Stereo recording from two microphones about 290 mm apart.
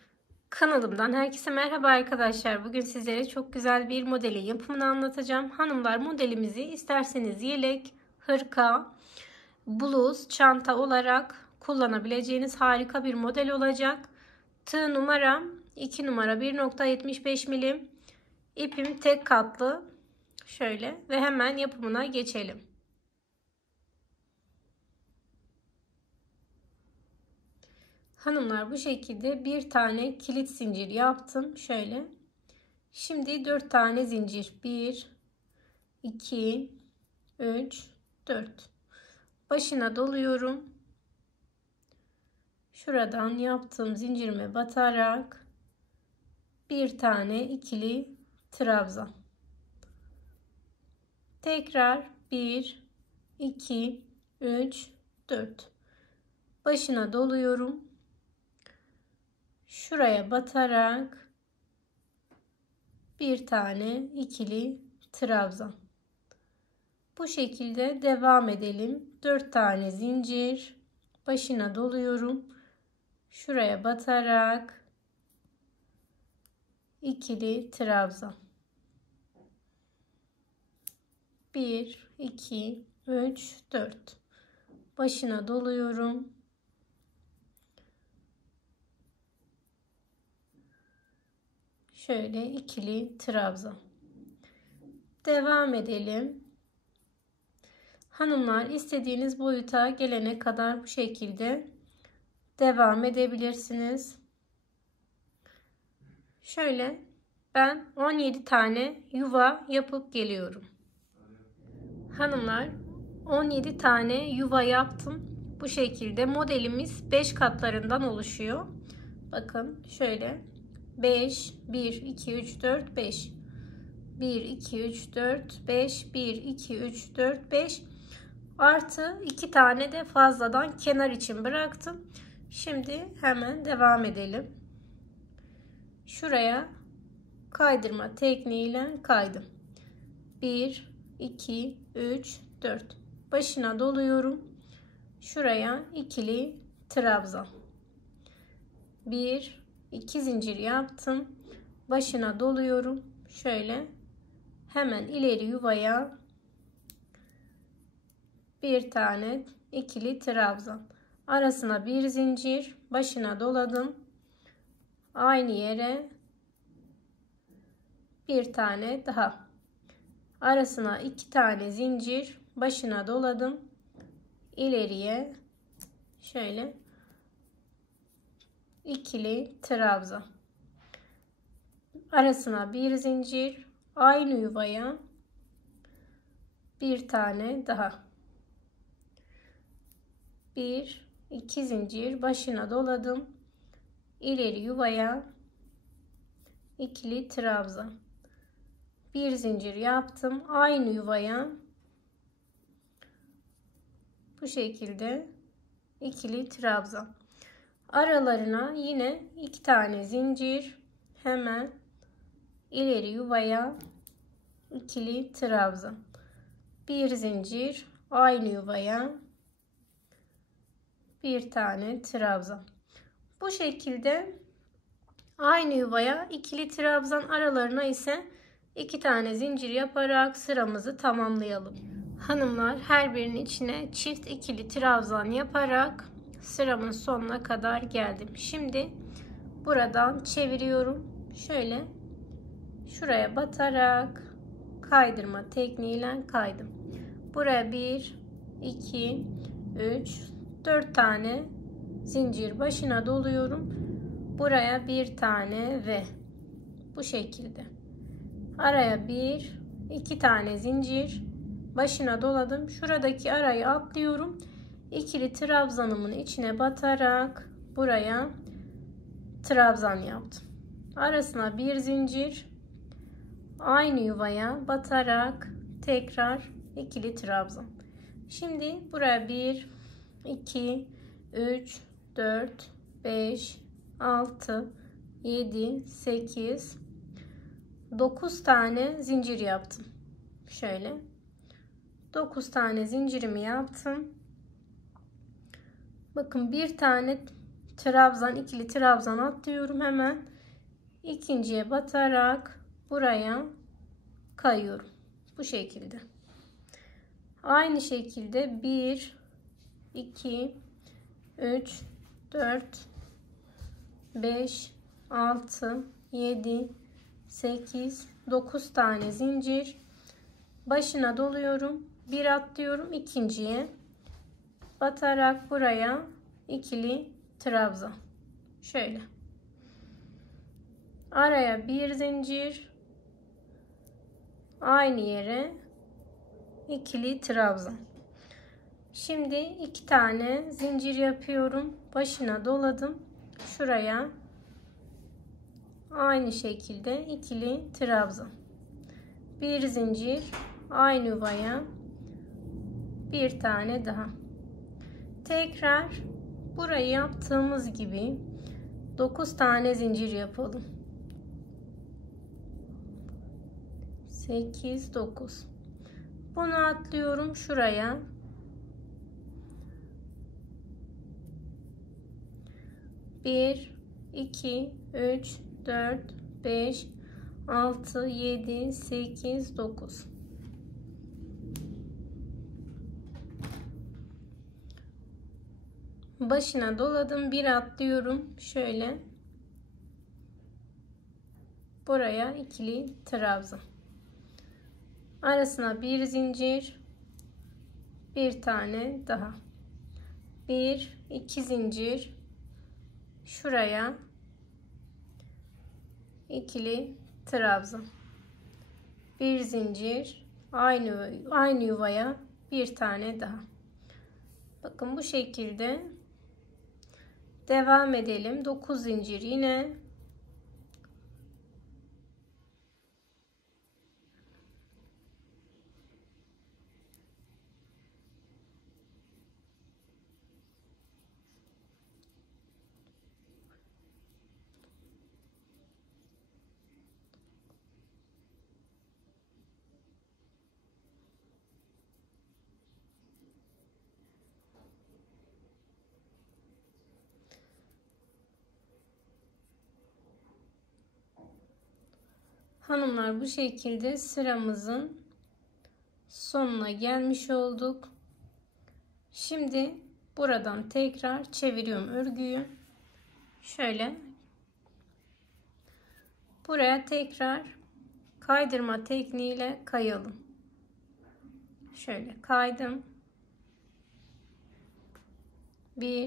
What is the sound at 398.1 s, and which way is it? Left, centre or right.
A woman's voice, centre.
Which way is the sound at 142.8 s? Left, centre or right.
Centre.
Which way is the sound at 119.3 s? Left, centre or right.
Centre.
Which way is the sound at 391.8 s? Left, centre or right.
Centre.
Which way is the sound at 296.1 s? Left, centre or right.
Centre.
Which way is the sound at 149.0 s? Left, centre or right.
Centre.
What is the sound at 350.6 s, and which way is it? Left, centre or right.
A woman's voice, centre.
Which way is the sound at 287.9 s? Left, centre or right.
Centre.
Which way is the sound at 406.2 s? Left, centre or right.
Centre.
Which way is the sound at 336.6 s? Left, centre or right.
Centre.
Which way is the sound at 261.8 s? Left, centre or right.
Centre.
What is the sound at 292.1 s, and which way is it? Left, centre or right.
A woman's voice, centre.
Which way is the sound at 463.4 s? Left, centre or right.
Centre.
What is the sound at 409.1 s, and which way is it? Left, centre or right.
A woman's voice, centre.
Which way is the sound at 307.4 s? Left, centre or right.
Centre.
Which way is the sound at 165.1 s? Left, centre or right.
Centre.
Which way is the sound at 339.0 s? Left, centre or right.
Centre.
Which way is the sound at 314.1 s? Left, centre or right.
Centre.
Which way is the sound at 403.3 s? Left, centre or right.
Centre.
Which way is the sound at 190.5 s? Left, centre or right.
Centre.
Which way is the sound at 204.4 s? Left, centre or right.
Centre.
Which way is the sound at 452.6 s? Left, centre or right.
Centre.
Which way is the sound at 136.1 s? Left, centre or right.
Centre.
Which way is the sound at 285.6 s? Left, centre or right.
Centre.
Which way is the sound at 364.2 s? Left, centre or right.
Centre.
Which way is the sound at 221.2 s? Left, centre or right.
Centre.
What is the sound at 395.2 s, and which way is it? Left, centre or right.
A woman's voice, centre.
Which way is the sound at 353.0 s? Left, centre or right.
Centre.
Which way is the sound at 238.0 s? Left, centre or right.
Centre.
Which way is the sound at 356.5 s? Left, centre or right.
Centre.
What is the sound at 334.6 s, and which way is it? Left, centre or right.
A woman's voice, centre.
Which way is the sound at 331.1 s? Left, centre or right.
Centre.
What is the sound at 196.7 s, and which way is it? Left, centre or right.
A woman's voice, centre.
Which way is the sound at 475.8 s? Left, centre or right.
Centre.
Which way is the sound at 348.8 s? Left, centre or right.
Centre.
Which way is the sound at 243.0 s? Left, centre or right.
Centre.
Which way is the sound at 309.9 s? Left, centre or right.
Centre.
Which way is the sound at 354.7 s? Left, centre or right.
Centre.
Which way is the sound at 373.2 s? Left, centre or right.
Centre.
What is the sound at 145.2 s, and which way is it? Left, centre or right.
A woman's voice, centre.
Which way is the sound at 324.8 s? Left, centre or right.
Centre.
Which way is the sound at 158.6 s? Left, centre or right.
Centre.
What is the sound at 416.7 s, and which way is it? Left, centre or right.
A woman's voice, centre.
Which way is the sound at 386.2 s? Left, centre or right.
Centre.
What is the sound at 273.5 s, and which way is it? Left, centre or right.
A woman's voice, centre.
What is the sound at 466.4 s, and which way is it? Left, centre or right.
A woman's voice, centre.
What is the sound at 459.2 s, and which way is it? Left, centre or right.
A woman's voice, centre.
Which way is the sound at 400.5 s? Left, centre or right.
Centre.